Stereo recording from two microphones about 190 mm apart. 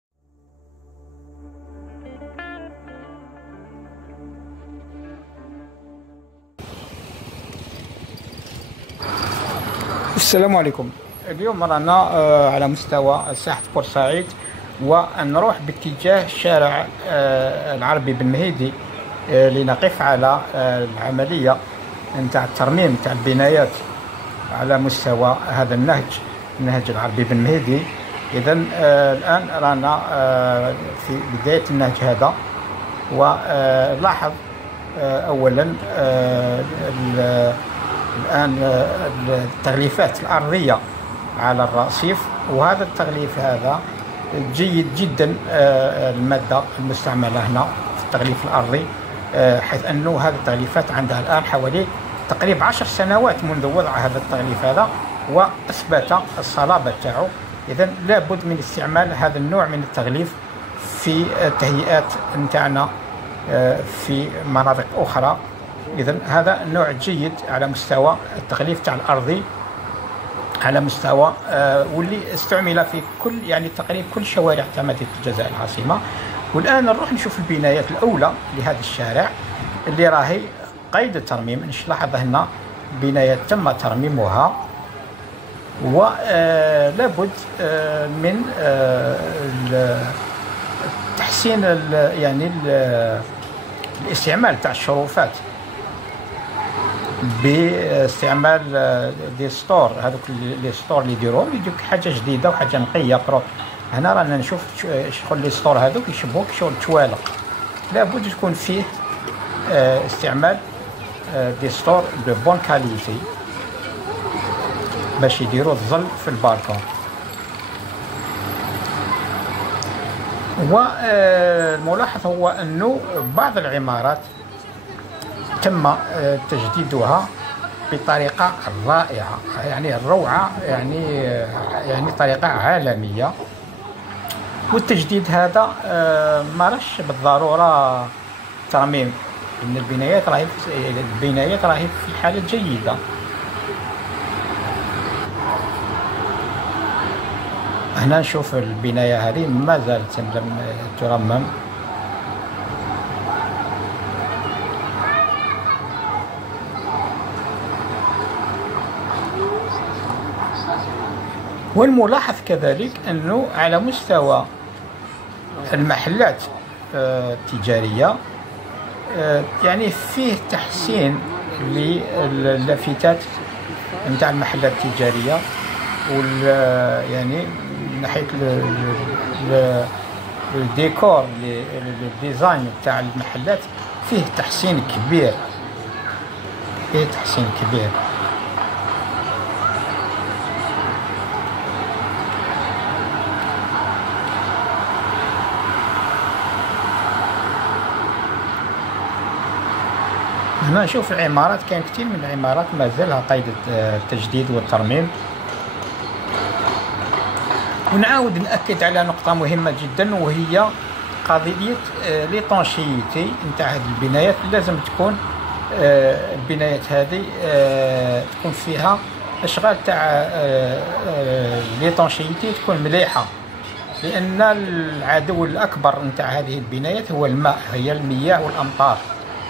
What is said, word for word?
السلام عليكم. اليوم رانا على مستوى ساحة بورسعيد ونروح باتجاه شارع العربي بن مهيدي لنقف على العملية نتاع الترميم نتاع البنايات على مستوى هذا النهج النهج العربي بن مهيدي. إذا الآن رانا في بداية النهج هذا، ولاحظ أولا الآن التغليفات الأرضية على الرصيف، وهذا التغليف هذا جيد جدا المادة المستعملة هنا في التغليف الأرضي، حيث أنه هذه التغليفات عندها الآن حوالي تقريبا عشر سنوات منذ وضع هذا التغليف هذا وأثبت الصلابة تاعو. إذا لابد من استعمال هذا النوع من التغليف في التهيئات نتاعنا في مناطق أخرى. إذا هذا نوع جيد على مستوى التغليف تاع الأرضي، على مستوى آه واللي استعمل في كل يعني تقريبا كل شوارع تاع مدينة الجزائر العاصمة. والآن نروح نشوف البنايات الأولى لهذا الشارع اللي راهي قيد الترميم. نلاحظ هنا بنايات تم ترميمها، ولابد آه من آه تحسين يعني الاستعمال تاع الشرفات باستعمال دي ستور، هذوك لي ستور اللي يديروهم يديروك حاجه جديده وحاجه نقيه بروب. هنا رانا نشوف شغل لي ستور هذوك يشبهوك شغل توالق، لابد تكون فيه استعمال دي ستور دو بون كاليتي باش يديروا الظل في البالكون. والملاحظ هو انه بعض العمارات تم تجديدها بطريقه رائعه، يعني الروعه، يعني يعني طريقه عالميه. والتجديد هذا ما راش بالضروره ترميم، ان البنايات راهي البنايات راهي في حاله جيده. هنا نشوف البنايه هذه ما زالت لم ترمم. والملاحظ كذلك أنه على مستوى المحلات التجارية يعني فيه تحسين للافتات نتاع المحلات التجارية، وال يعني من ناحية الديكور الديزاين تاع المحلات فيه تحسين كبير، فيه تحسين كبير. هنا نشوف العمارات، كاين كثير من العمارات ما زالها قيد التجديد والترميم. ونعاود نأكد على نقطة مهمة جدا، وهي قضية ليطونشيتي نتاع هذه البنايات. لازم تكون البنايات هذه تكون فيها اشغال تاع ليطونشيتي تكون مليحة، لأن العدو الأكبر نتاع هذه البنايات هو الماء، هي المياه والأمطار.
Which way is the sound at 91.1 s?
10° left (ahead or behind).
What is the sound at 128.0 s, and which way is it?
Speech, 10° left (ahead or behind).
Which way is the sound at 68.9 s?
10° left (ahead or behind).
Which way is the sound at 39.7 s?
10° left (ahead or behind).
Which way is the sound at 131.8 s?
10° left (ahead or behind).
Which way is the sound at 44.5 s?
15° left (ahead or behind).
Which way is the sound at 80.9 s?
10° left (ahead or behind).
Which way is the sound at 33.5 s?
15° left (ahead or behind).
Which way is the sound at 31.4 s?
15° left (ahead or behind).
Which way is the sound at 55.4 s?
10° left (ahead or behind).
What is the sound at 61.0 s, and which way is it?
Speech, 10° left (ahead or behind).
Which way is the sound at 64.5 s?
15° right (ahead or behind).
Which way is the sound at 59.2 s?
15° right (ahead or behind).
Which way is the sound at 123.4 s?
10° left (ahead or behind).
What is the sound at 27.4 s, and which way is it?
Speech, 15° left (ahead or behind).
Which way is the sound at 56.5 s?
10° right (ahead or behind).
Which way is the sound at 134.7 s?
15° left (ahead or behind).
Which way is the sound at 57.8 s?
10° left (ahead or behind).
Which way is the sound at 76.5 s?
25° right (ahead or behind).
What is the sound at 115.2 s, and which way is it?
Speech, 10° left (ahead or behind).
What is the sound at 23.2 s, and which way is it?
Speech, 15° left (ahead or behind).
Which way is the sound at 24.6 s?
15° left (ahead or behind).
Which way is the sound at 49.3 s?
10° left (ahead or behind).